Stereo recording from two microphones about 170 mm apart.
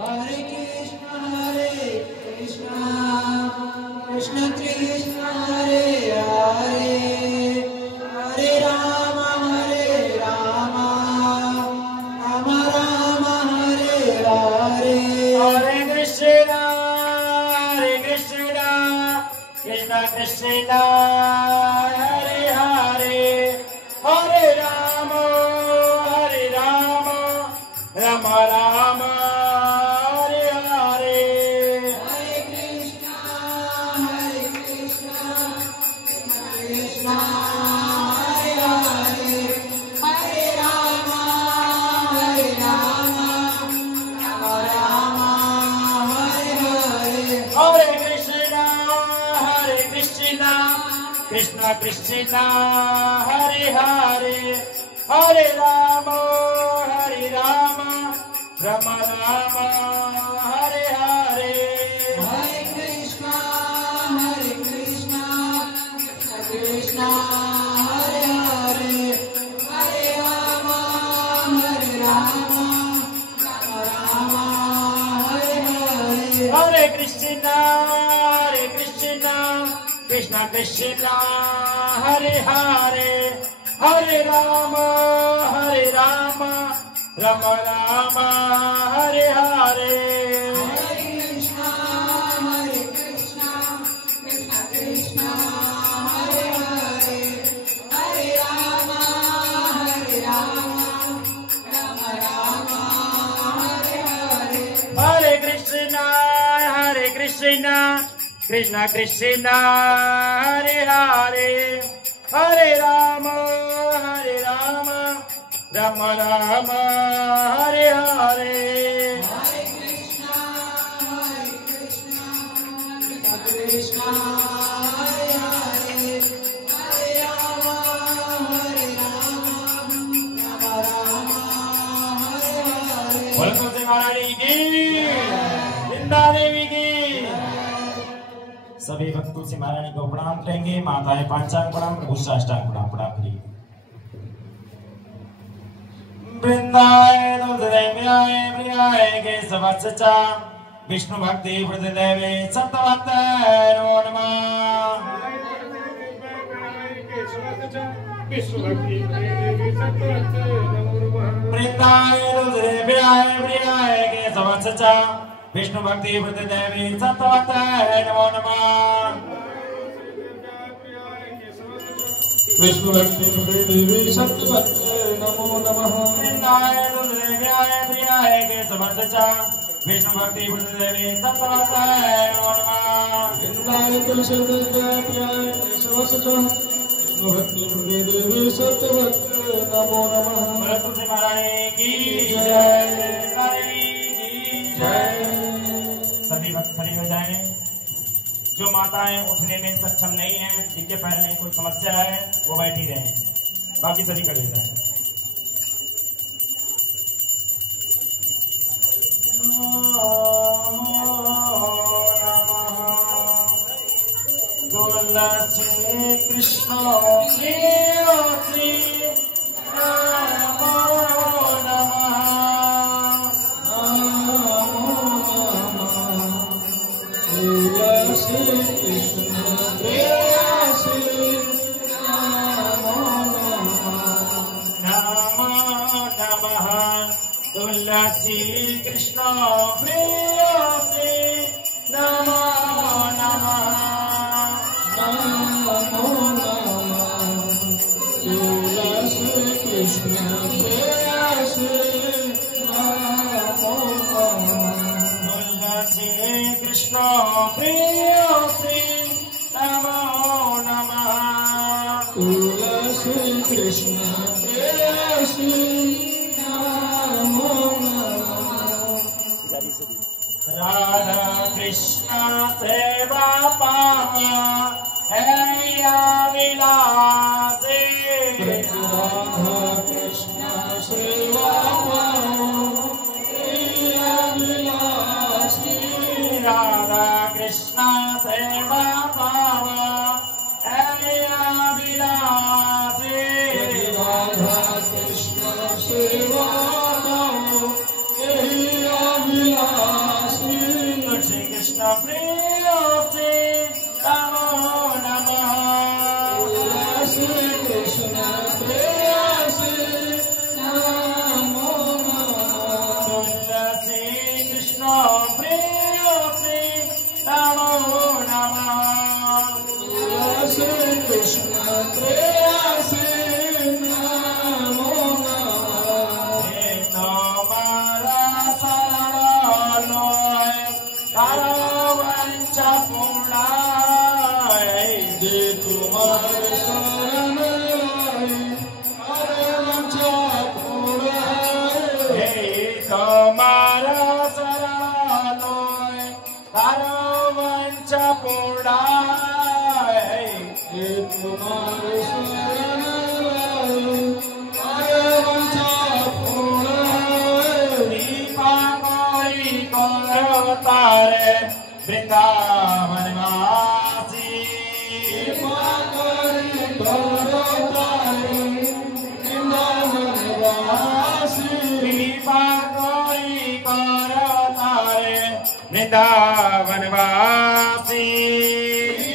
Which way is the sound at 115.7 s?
25° left (ahead or behind).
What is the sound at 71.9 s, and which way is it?
Music, 40° left (ahead or behind).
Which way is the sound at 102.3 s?
40° left (ahead or behind).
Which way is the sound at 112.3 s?
15° left (ahead or behind).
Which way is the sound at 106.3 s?
5° left (ahead or behind).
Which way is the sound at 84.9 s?
35° left (ahead or behind).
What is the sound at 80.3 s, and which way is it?
Music, 35° left (ahead or behind).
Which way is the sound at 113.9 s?
20° left (ahead or behind).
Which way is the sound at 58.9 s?
40° left (ahead or behind).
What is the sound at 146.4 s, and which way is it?
Mantra, 35° left (ahead or behind).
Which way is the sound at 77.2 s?
40° left (ahead or behind).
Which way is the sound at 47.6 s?
35° left (ahead or behind).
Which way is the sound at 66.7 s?
35° left (ahead or behind).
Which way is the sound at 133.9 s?
35° left (ahead or behind).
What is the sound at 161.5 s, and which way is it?
Mantra, 40° left (ahead or behind).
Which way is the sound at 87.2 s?
35° left (ahead or behind).